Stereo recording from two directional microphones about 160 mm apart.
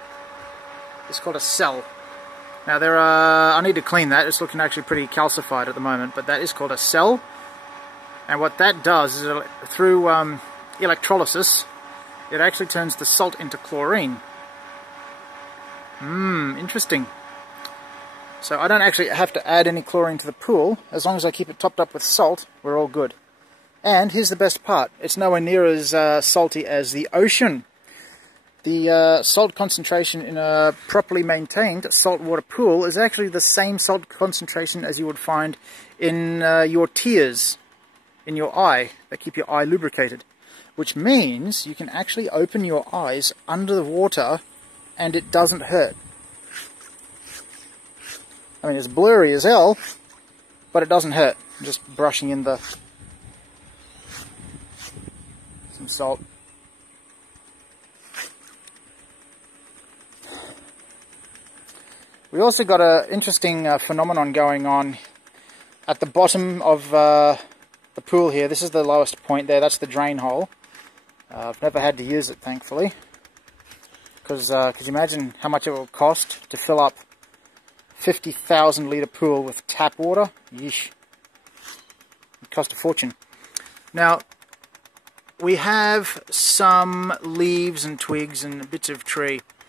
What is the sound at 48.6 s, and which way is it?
Speech, 20° left (ahead or behind).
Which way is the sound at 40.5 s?
30° left (ahead or behind).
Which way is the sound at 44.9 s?
30° left (ahead or behind).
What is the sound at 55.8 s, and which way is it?
Speech, 15° left (ahead or behind).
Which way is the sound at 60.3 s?
20° left (ahead or behind).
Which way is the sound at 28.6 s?
30° left (ahead or behind).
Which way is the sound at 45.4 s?
15° left (ahead or behind).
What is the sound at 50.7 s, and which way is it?
Speech, 10° left (ahead or behind).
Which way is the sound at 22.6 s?
15° left (ahead or behind).